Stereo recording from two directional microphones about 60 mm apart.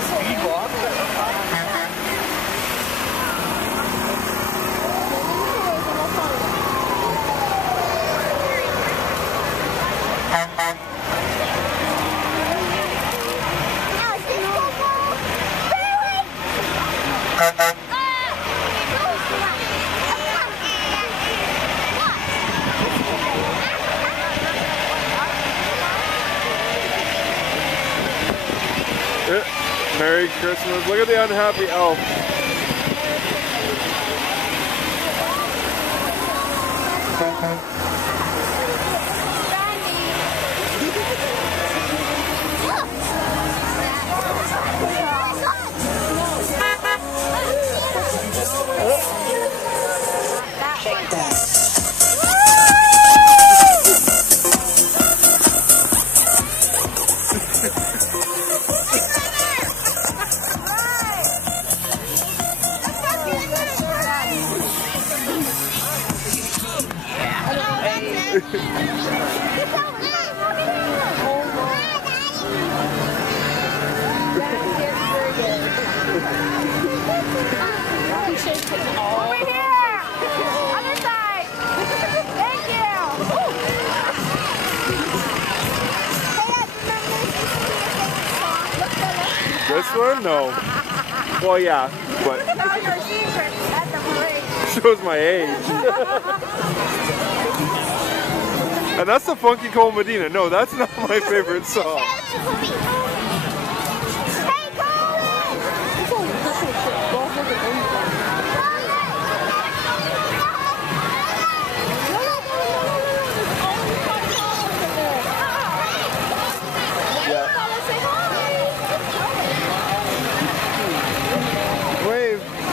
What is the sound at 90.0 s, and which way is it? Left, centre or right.
Speech, centre.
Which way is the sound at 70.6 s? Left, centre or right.
Right.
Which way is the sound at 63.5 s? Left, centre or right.
Centre.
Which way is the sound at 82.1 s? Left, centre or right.
Right.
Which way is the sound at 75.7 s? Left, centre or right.
Right.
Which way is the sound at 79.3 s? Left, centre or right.
Right.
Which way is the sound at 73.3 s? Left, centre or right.
Right.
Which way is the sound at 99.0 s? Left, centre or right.
Centre.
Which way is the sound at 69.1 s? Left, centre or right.
Right.